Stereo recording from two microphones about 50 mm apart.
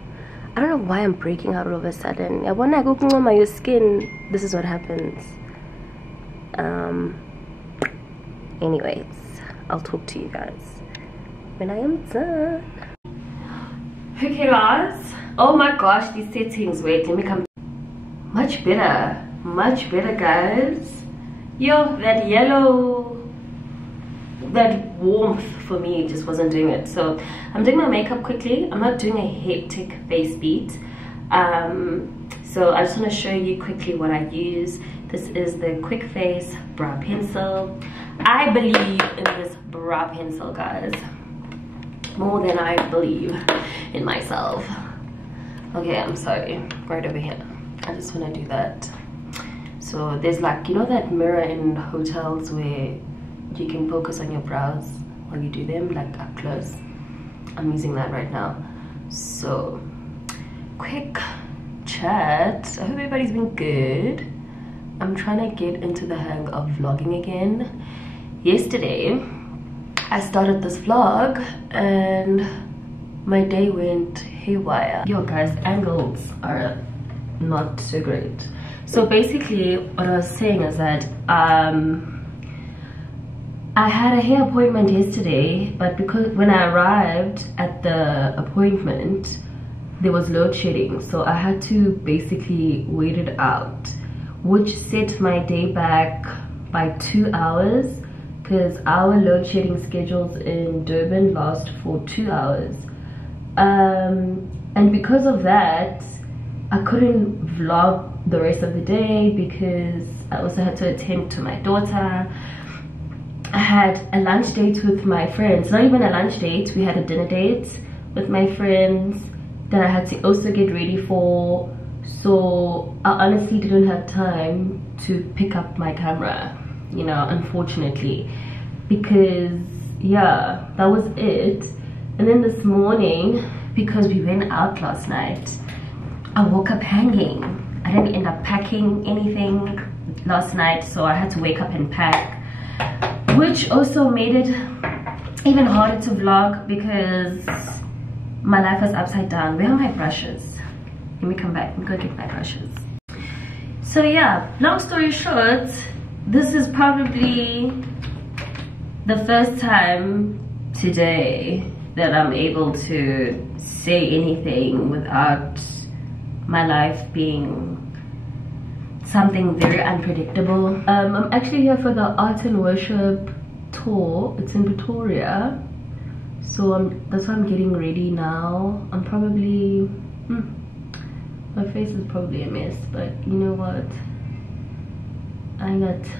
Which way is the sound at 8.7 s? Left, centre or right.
Centre.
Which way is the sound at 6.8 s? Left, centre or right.
Centre.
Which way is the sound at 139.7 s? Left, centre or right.
Left.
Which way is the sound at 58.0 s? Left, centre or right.
Centre.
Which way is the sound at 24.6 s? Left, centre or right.
Right.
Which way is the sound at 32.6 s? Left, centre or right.
Right.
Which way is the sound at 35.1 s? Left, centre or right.
Right.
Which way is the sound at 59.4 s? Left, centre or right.
Right.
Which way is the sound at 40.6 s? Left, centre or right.
Centre.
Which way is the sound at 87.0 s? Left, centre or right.
Left.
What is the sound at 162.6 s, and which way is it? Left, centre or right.
A woman's voice, left.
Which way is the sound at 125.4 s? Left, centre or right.
Right.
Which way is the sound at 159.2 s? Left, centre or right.
Left.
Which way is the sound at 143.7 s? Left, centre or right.
Left.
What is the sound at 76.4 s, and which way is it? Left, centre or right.
Speech, left.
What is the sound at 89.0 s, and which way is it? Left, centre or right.
Speech, left.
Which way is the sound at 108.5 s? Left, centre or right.
Left.